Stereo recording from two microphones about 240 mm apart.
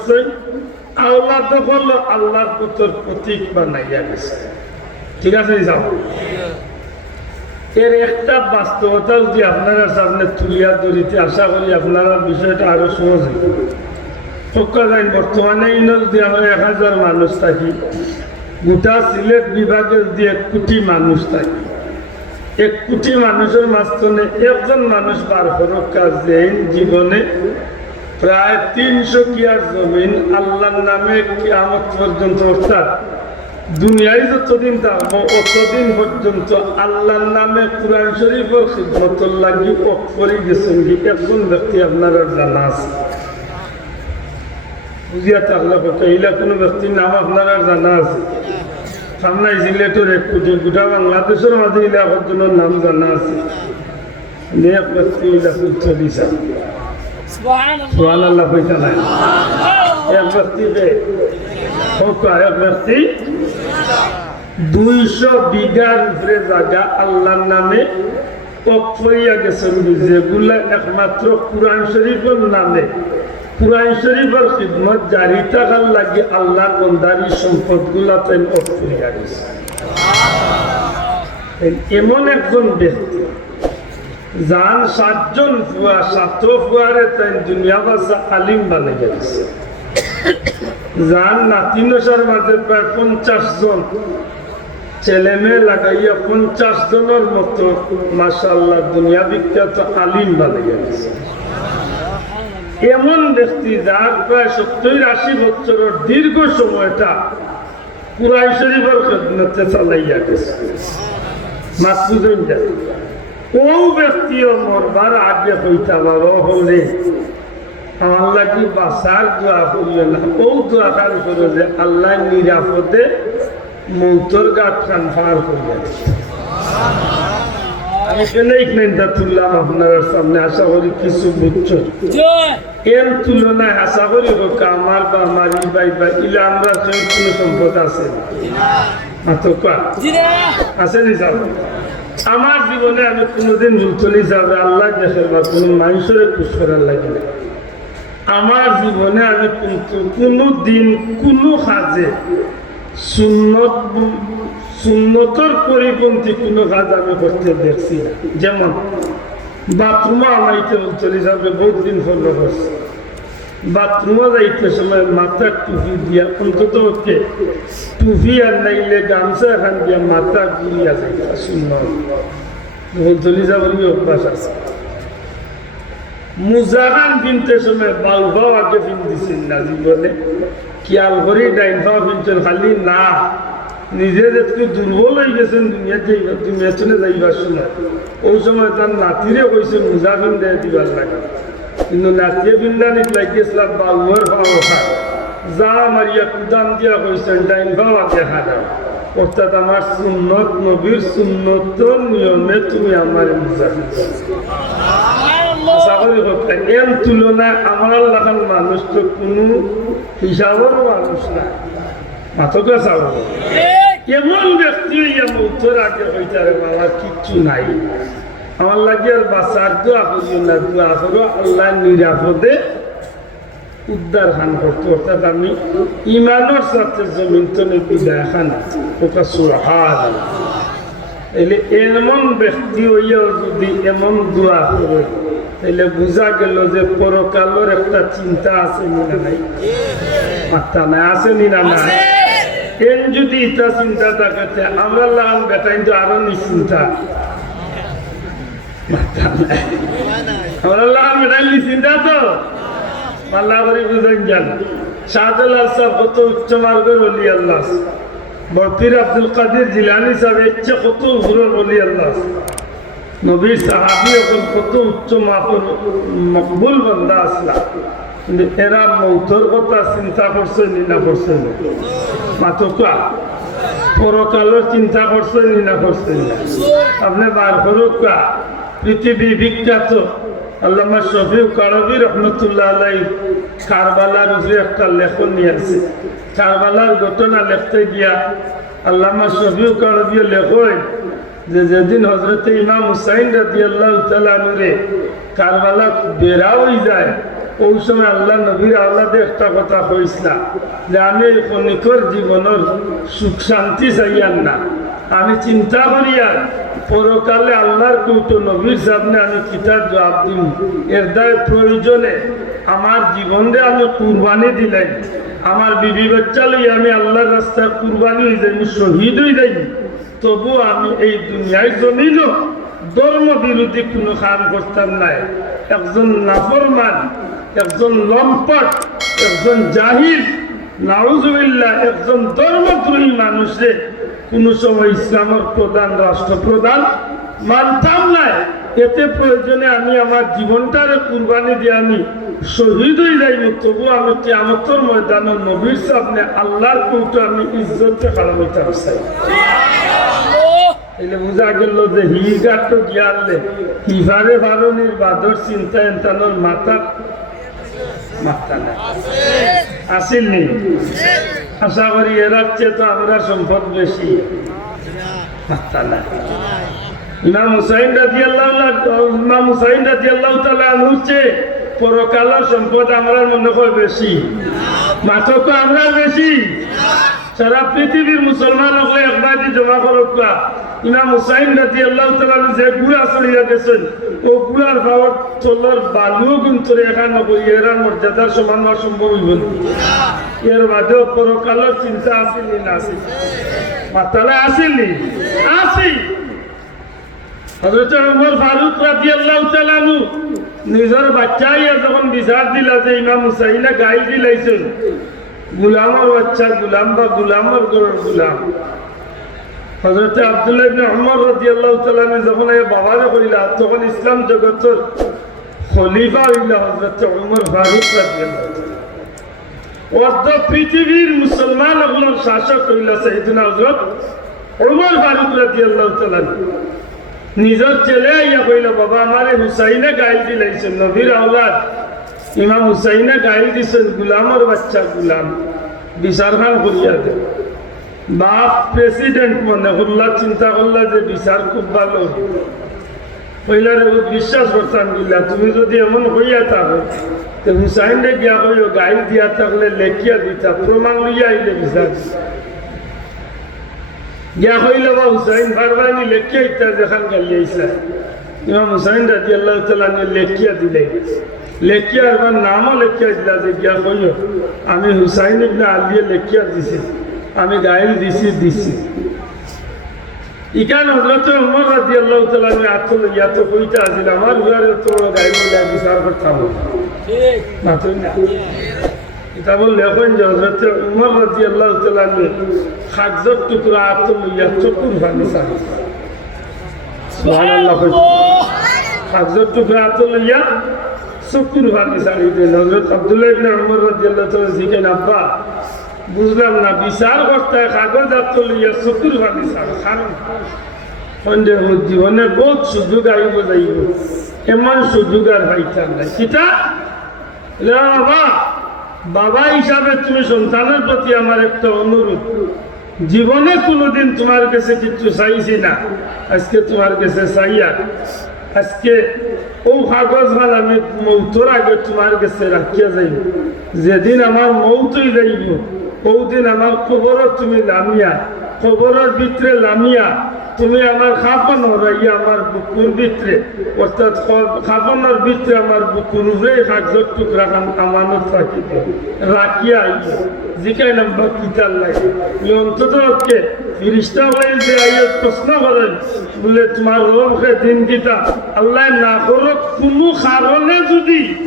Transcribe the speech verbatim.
আল্লাহ তো বললো আল্লাহর পুত্র প্রতীক বানাইয়া গেছে, ঠিক আছে? এর একটা বাস্তবতা যদি আপনারা সামনে তুলিয়া ধরিতে আশা করি আপনারা বিষয়টা আরো সহজ হবে। বর্তমানে যদি আমরা এক হাজার মানুষ থাকি, গোটা সিলেট বিভাগে যদি এক কোটি মানুষ থাকি, এক কোটি মানুষের মাঝখানে একজন মানুষ বার করার কাজ দেন জীবনে প্রায় তিনশো কিয়ার জমিন আল্লাহর নামে কিয়ামত পর্যন্ত, অর্থাৎ দুনিয়ায় যতদিন থাকবো অতদিন পর্যন্ত আল্লাহর নামে কুরআন শরীফের খিদমতের লাগি ওয়াকফ করে গেছেন একজন ব্যক্তি আপনারা জানা আছে? বুঝিয়া থাকলে কইলা কোনো ব্যক্তির নাম আপনারা জানা আছে? সামনে সিলেটের এক কোটি, গোটা বাংলাদেশের মাঝে ইলা একজনের নাম জানা আছে? নেক ব্যক্তি ইলা চলিছা সুবহানাল্লাহ কইতা নাই? এক ব্যক্তিকে এক ব্যক্তি দুইশো বিঘার উপরে জায়গা আল্লাহর নামে ওয়াকফ করিয়া গেছেন, যেগুলা একমাত্র কুরআন শরীফের নামে কুরআন শরীফের খিদমত জারি থাকার লাগে আল্লাহর বন্দারি সম্পদগুলা তেন ওয়াকফ করিয়া গেছে। এমন একজন ব্যক্তি যান সাতজন ফুয়া সাত ফুয়ারে তেন দুনিয়া বাসা আলিম বানিয়ে গেছে, যার নাতিনসার মাঝে প্রায় পঞ্চাশ জন ছেলে মেয়ে লাগাইয়া পঞ্চাশ জনের মতো মাশাআল্লাহ দুনিয়া বিখ্যাত আলিম বানিয়ে গেছে। এমন ব্যক্তি যার প্রায় সত্তর আশি বছরের দীর্ঘ সময়টা কুরআন শরীফের খিদমতে চালাইয়া গেছে। মাসুদুন যায় ও ব্যক্তিও মরবার আগে হইতা বাবা হলে আমার লাগি বাসার দোয়া করিও না, ও দোয়া খান করো যে আল্লাহ নিরাপদে মৌতর গাছ খান ফার করিয়া। আমি কেনেই নেনটা তুললাম আপনার সামনে, আশা করি কিছু বুঝছো। এর তুলনায় আশা করি হোক আমার বা আমার ই ভাই বা ইলা আমরা সেই কোনো সম্পদ আছে আছে নি যাব? আমার জীবনে আমি কোনোদিন ভুলতলি যাবে আল্লাহ দেখে বা কোনো মানুষের খুশ করার লাগে না। আমার জীবনে আমি কিন্তু কোনো দিন কোনো কাজে সুন্নত সুন্নতর পরিপন্থী কোনো কাজ আমি করতে দেখছি না। যেমন বাথরুমে আমাইতে চলে যাবে বহুত দিন ফলো করছে, বাথরুমে যাইতে সময় মাথার টুপি দিয়া অন্তত ওকে টুপি আর নাইলে গামছা এখান দিয়া মাথা ঘুরিয়া যাইতা সুন্নত চলে যাবার অভ্যাস আছে। মুজাগান কিনতে সময় বাউ বাউ আগে ফিন দিচ্ছেন না জীবনে, খেয়াল করি ডাইন ভাও ফিনছেন খালি না নিজে যেটুকু দুর্বল হয়ে গেছেন দুনিয়া যাইবা দুনিয়া চলে যাইবার সময় ওই সময় তার নাতিরে কইছে মুজা ফিন দেয় দিবার লাগে, কিন্তু নাতিয়ে ফিনদানিত লাগিয়েছিলাম বাউয়ের ভাও খা যা মারিয়া কুদান দিয়া কইছেন ডাইন ভাও আগে হারা, অর্থাৎ আমার সুন্নত নবীর সুন্নত নিয়মে তুমি আমার মুজা ফিন এর তুলনায় আমার লাখান মানুষ তো কোনো হিসাবের মানুষ না। মাথকা চাব এমন ব্যক্তি মৌতর আগে হইতারে বাবা কিচ্ছু নাই, আমার লাগে আর বাচ্চার দোয়া করি না, দোয়া করো আল্লাহ নিরাপদে উদ্ধার খান করতো, অর্থাৎ আমি ইমানের সাথে জমিন তো বিদায় খান ওটা সুবহান। এলে এমন ব্যক্তি হইয়াও যদি এমন দোয়া করে তাহলে বোঝা গেল যে পরকালের একটা চিন্তা আছে না নাই? মাত্রা নাই, আছে না না? এর যদি ইটা চিন্তা থাকে আমরা লাগান বেটা কিন্তু আরো নিশ্চিন্তা, আমরা লাগান বেটা নিশ্চিন্তা তো আল্লাহ করে বুঝেন যান। শাহজালাল সাহেব কত উচ্চ মার্গের ওলি আল্লাহ, বরফির আব্দুল কাদের জিলানি সাহেব ইচ্ছে কত উপরের ওলি আল্লাহ, নবীর সাহাবী এখন কত উচ্চ মাপের মকবুল বান্দা আসলা, কিন্তু এরা মৌতর কথা চিন্তা করছে নি না করছে না? মাতকা পরকালের চিন্তা করছে নি না করছে না? আপনি বার করুকা পৃথিবী বিখ্যাত আল্লামা শফিউল কারবী রহমতুল্লাহ আলাইহি কারবালার উপরে একটা লেখন নিয়ে আছে, কারবালার ঘটনা লিখতে গিয়া আল্লামা শফিউক আরবী লেখেন যে যেদিন হযরত ইমাম হুসাইন রাদিয়াল্লাহু তাআলা আনহুরে কারবালা বেরা হয়ে যায় ওই সময় আল্লাহ নবীর আওলাদে একটা কথা কইসলা যে আমি ক্ষণিকর জীবনের সুখ শান্তি চাইয়ান না, আমি চিন্তা করি আর পরকালে আল্লাহর কৌটো নবীর সামনে আমি কিতাব জবাব দিম। এর দায় প্রয়োজনে আমার জীবনরে আমি কুরবানি দিলাই, আমার বিবি বাচ্চা লই আমি আল্লাহর রাস্তায় কুরবানি হয়ে যাই, শহীদ হয়ে যাই, তবু আমি এই দুনিয়ায় জমিনও ধর্ম বিরোধী কোনো কাম করতাম নাই। একজন নাফরমান, একজন লম্পট, একজন জাহিল, নাউজুবিল্লাহ একজন ধর্মদ্রোহী মানুষে কোনো সময় ইসলামের প্রধান রাষ্ট্রপ্রধান মানতাম নাই। এতে প্রয়োজনে আমি আমার জীবনটারে কুরবানি দিয়ে আমি শহীদ হয়ে যাইব, তবু আমি কিয়ামতের ময়দানে নবীর সামনে আল্লাহর কৌটো আমি ইজ্জতে খাড়া হইতাম চাই। এলে বোঝা গেল যে হিগার তো গিয়ালে হিভারে ভারণীর বাদর চিন্তা এনতানোর মাথা মাথা না আসিল নি। আশা করি এরার চেয়ে তো আমরা সম্পদ বেশি মাথা না। ইমাম হুসাইন রাদিয়াল্লাহু ইমাম হুসাইন রাদিয়াল্লাহু তাআলা আনহু চেয়ে পরকালের সম্পদ আমরা মনে হয় বেশি, মাথক আমরা বেশি। সারা পৃথিবীর মুসলমান হলে একবারই জমা করক ইমাম হুসাইন রাদিয়াল্লাহু তাআলা যে গুড়া চলিয়া গেছেন ও গুড়ার ভাবর চলার বালুও কিন্তু এখানে এরা মর্যাদার সমান হওয়া সম্ভব হইব না। এর বাদেও পরকালের চিন্তা আসেনি না আসি মাতালে আসেনি আসি। হযরত ওমর ফারুক রাদিয়াল্লাহু তাআলা আনহু নিজের বাচ্চাইয়া যখন বিচার দিলা যে ইমাম হুসাইনে গাই দিলাইছেন গুলামের বাচ্চা গুলাম বা গুলামের ঘরের গুলাম, হযরত আব্দুল্লাহ ইবনে উমর রাদিয়াল্লাহু তাআলা যখন এই বাবারে কইলা তখন ইসলাম জগতের খলিফা হইলা হযরত ওমর ফারুক রাদিয়াল্লাহু তাআলা। অর্ধ পৃথিবীর মুসলমান হলেন শাসক হইলা সাইয়েদনা হযরত ওমর ফারুক রাদিয়াল্লাহু তাআলা। নিজের ছেলে ইয়া কইলা বাবা আমারে হুসাইনে গাইল দিলাইছেন, নবীর আওলাদ ইমাম হুসাইনে গাইল দিছেন গুলামের বাচ্চা গুলাম, বিচার খান করিয়া দেন। বাপ প্রেসিডেন্ট মনে করলা, চিন্তা করলা যে বিচার খুব ভালো কইলারে বিশ্বাস করতাম গিলা তুমি যদি এমন হইয়া থাকো তো হুসাইনে গিয়া কইও গাইল দিয়া থাকলে লেখিয়া দিতা প্রমাণ লইয়া আইলে বিচার গিয়া কইলে বা হুসাইন বারবারনি লেখিয়া ইতা যেখান গালিয়াইছে ইমাম হুসাইন রাদিয়াল্লাহু তাআলা লেখিয়া দিলে লেখিয়া আর নামও লেখিয়া দিলা যে গিয়া কইও আমি হুসাইন ইবনে আলী লেখিয়া দিছি, আমি গাইল দিছি দিছি। ইকান হযরত ওমর রাদিয়াল্লাহু তাআলা আতল ইয়াত কইতা আছিল আমার ঘরে তো গাইল দিলা বিচার করতাম ঠিক মাত্র না। এটা বল লেখেন যে হযরত ওমর রাদিয়াল্লাহু তাআলা খাজর টুকরা আতল ইয়াত চকুর পানি সার সুবহানাল্লাহ খাজর টুকরা আতল ইয়া চকুর পানি সারি দেন। হযরত আব্দুল্লাহ ইবনে উমর রাদিয়াল্লাহু তাআলা জিকেন আব্বা বুঝলাম না বিচার করতে কাগজ আতলিয়া চকুর পানি সার কারণ সন্দেহ জীবনে বহুত সুযোগ আইব যাইব, এমন সুযোগ আর পাইতাম না। কিতা বাবা বাবা হিসাবে তুমি সন্তানের প্রতি আমার একটা অনুরোধ, জীবনে কোনোদিন তোমার কাছে কিছু চাইছি না, আজকে তোমার কাছে চাইয়া আজকে ও কাগজ মাল আমি মৌতর আগে তোমার কাছে রাখিয়া যাইব। যেদিন আমার মৌতই যাইব ওদিন আমার খবর তুমি লামিয়া খবরের ভিতরে লামিয়া তুমি আমার খাপন হরাইয়া আমার বুকুর ভিতরে অর্থাৎ খাপনের ভিতরে আমার বুকুর উপরে কাগজ টুকরা আমানত রাখিবে রাখিয়া আইয়া জিকাই নাম্বার কিতার লাগে অন্তত ফিরিস্তা হয়ে যে আইয়া প্রশ্ন করেন বলে তোমার রোগকে দিন কিতা আল্লাহ না করো কোনো কারণে যদি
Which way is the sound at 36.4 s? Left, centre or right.
Left.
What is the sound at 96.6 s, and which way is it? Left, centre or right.
A man's voice, left.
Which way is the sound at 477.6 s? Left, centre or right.
Left.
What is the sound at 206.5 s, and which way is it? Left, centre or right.
A man's voice, left.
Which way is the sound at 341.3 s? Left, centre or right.
Left.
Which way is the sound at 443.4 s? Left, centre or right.
Left.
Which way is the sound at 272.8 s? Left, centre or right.
Left.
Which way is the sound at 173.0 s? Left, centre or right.
Left.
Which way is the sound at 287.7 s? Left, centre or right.
Left.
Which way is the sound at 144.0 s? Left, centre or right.
Left.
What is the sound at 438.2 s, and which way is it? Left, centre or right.
A man's voice, left.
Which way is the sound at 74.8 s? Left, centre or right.
Left.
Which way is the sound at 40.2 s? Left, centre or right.
Left.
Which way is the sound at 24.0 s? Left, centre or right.
Left.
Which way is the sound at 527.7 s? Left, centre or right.
Left.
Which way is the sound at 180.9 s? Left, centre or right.
Left.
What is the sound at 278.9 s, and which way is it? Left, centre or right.
A man's voice, left.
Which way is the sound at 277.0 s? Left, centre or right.
Left.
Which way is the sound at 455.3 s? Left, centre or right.
Left.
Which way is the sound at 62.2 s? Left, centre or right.
Left.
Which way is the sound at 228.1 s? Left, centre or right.
Left.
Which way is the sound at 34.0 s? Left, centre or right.
Left.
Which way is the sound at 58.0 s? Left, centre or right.
Left.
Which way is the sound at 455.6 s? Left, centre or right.
Left.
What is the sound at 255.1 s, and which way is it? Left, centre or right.
A man's voice, left.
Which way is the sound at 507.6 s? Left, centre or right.
Left.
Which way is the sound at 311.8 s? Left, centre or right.
Left.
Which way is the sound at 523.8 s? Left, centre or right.
Left.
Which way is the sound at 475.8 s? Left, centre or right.
Left.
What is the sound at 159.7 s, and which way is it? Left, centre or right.
A man's voice, left.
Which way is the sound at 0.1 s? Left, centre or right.
Left.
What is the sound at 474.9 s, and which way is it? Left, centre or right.
Speech, centre.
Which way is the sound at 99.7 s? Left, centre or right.
Left.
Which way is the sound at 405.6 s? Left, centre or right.
Left.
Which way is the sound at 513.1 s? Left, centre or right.
Left.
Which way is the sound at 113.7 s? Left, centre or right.
Left.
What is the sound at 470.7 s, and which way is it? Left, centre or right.
A man's voice, left.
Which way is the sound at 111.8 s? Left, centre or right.
Left.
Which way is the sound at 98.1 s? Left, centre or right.
Left.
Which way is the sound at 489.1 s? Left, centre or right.
Left.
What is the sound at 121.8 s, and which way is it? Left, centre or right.
A man's voice, left.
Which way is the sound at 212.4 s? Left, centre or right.
Left.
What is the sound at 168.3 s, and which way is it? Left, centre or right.
A man's voice, left.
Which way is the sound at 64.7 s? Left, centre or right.
Left.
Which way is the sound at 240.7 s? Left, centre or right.
Left.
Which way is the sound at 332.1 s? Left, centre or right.
Left.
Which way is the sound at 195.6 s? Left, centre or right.
Left.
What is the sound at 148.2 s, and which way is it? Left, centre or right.
A man's voice, left.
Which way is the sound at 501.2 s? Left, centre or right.
Left.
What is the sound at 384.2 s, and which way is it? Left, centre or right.
A man's voice, left.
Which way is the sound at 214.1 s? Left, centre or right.
Left.